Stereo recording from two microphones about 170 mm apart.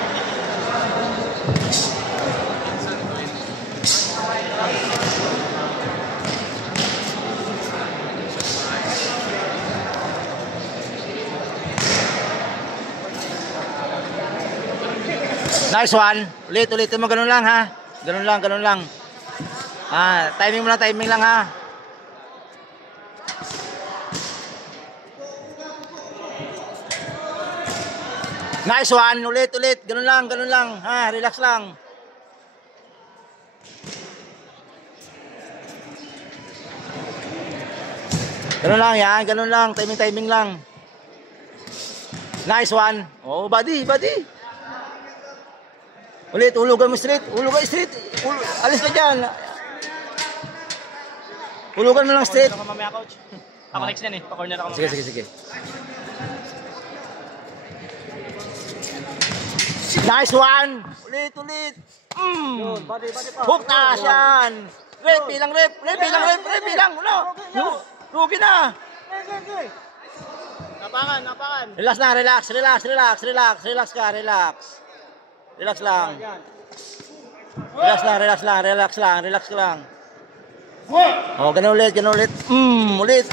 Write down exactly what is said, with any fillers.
Nice one. Ulit, ulitin mo. Ganun lang ha. Ganun lang, ganun lang. Ah, timing mo lang, timing lang ha. Nice one. Ulit, ulit. Ganun lang, ganun lang. Ha, relax lang. Ganun lang yan, ganun lang. Timing, timing lang. Nice one. Oh, body, body. Ulit, ulugan mo straight. Ulugan straight. Ul alis ka dyan. Ulugan mo lang straight. Ako mamaya, coach. Ako next yan eh. Pa-corner ako mamaya. Sige, sige, sige. Nice one. Ulit, ulit. Mm. Hook na yan. Rep, bilang rep. Rep, bilang rep. Rep, bilang. Ulo. Rugi na. Napangan, napangan. Relax na, relax, relax, relax, relax. Relax ka, relax. Relax lang. Relax lang, relax lang, relax lang, relax lang. Oh, ganun ulit, ganun ulit. Mm, ulit.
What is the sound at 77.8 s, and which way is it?
A man's voice, 30° right (ahead or behind).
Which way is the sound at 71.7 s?
30° right (ahead or behind).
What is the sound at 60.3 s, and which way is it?
A man's voice, 20° right (ahead or behind).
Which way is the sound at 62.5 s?
15° right (ahead or behind).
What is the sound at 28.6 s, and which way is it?
A man's voice, 5° right (ahead or behind).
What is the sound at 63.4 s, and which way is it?
A man's voice, 30° right (ahead or behind).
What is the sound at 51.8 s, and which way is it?
A man's voice, 20° right (ahead or behind).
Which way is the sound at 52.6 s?
15° left (ahead or behind).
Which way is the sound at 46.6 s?
15° right (ahead or behind).